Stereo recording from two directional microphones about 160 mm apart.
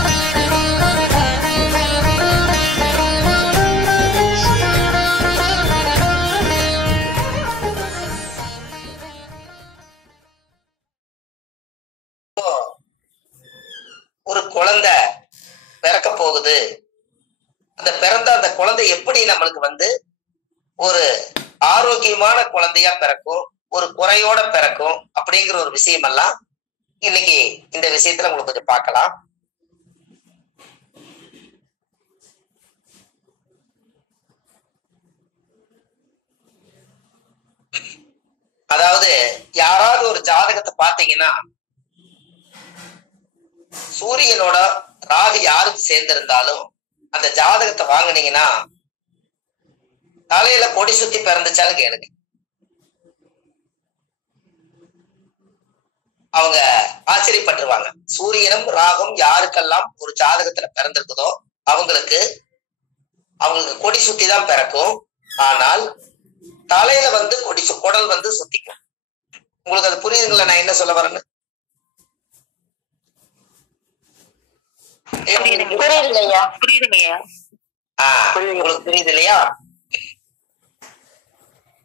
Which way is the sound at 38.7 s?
30° left (ahead or behind).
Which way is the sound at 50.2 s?
25° left (ahead or behind).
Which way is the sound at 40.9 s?
30° left (ahead or behind).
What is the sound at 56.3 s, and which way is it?
Speech, 30° left (ahead or behind).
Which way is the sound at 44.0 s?
25° left (ahead or behind).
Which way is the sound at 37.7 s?
30° left (ahead or behind).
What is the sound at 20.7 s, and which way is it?
A man's voice, 25° left (ahead or behind).